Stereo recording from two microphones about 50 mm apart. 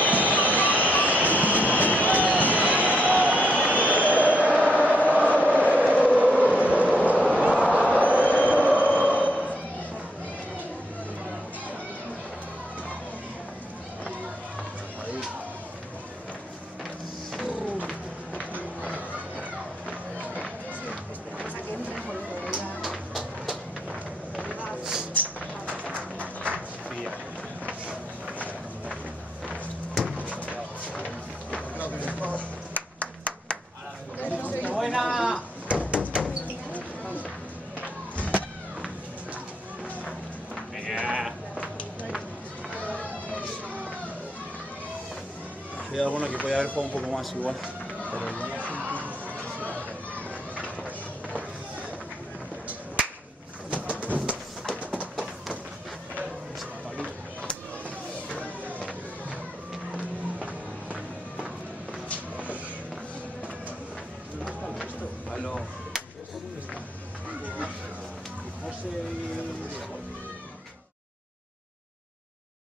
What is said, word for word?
Buena. Venga. Sí, alguno que podía haber jugado un poco más igual. Pero ya no Aló. José.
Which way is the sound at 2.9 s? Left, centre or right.
Left.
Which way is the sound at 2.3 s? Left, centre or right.
Right.